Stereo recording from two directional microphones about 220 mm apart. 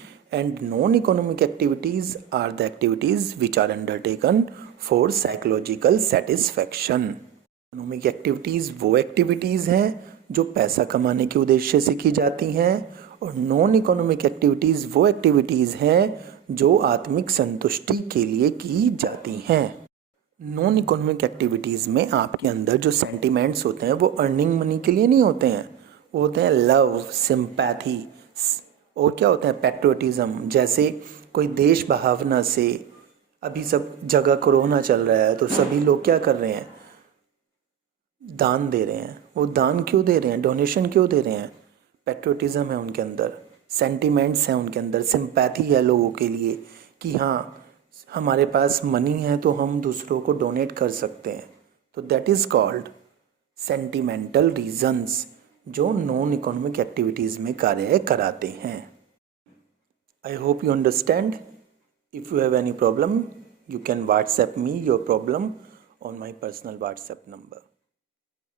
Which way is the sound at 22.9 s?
50° right (ahead or behind).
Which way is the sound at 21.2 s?
50° right (ahead or behind).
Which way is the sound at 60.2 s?
40° right (ahead or behind).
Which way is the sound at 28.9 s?
50° right (ahead or behind).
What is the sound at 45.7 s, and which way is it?
Speech, 40° right (ahead or behind).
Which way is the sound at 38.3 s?
40° right (ahead or behind).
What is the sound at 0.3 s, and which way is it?
Speech, 45° right (ahead or behind).